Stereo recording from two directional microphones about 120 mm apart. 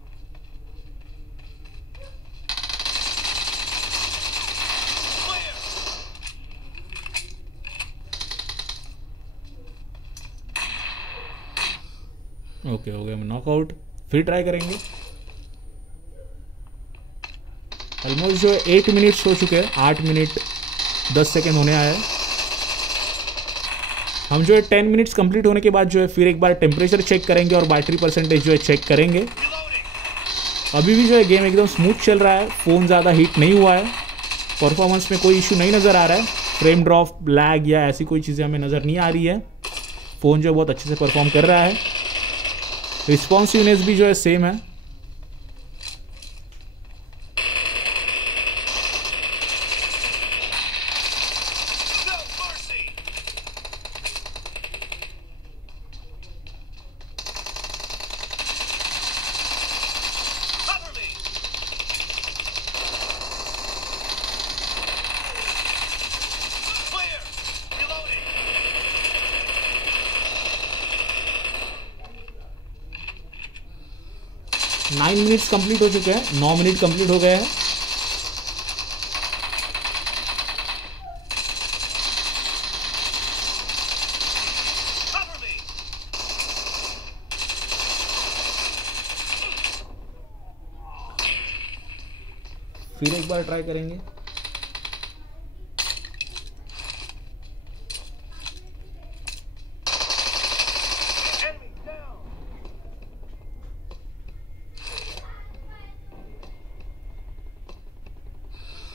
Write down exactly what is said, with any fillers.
Okay हो गया knockout. फिर ट्राई करेंगे। ऑलमोस्ट जो एट मिनट्स हो चुके हैं, आठ मिनट दस सेकेंड होने आया है। हम जो है टेन मिनट्स कंप्लीट होने के बाद जो है फिर एक बार टेम्परेचर चेक करेंगे और बैटरी परसेंटेज जो है चेक करेंगे। अभी भी जो है गेम एकदम स्मूथ चल रहा है, फ़ोन ज़्यादा हीट नहीं हुआ है, परफॉर्मेंस में कोई इशू नहीं नज़र आ रहा है, फ्रेम ड्रॉप लैग या ऐसी कोई चीज़ें हमें नज़र नहीं आ रही है। फ़ोन जो है बहुत अच्छे से परफॉर्म कर रहा है। रिस्पॉन्सिवनेस भी जो है सेम है। नाइन मिनट्स कंप्लीट हो चुके हैं, नौ मिनट कंप्लीट हो गए हैं। फिर एक बार ट्राई करेंगे।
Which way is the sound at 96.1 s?
30° left (ahead or behind).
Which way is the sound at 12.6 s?
90° right.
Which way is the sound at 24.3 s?
90° right.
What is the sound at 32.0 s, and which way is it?
Speech, 85° right.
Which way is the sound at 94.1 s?
10° right (ahead or behind).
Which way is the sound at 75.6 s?
30° left (ahead or behind).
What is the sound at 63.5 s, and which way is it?
Engine, 5° right (ahead or behind).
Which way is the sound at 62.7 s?
35° left (ahead or behind).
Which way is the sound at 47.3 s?
40° left (ahead or behind).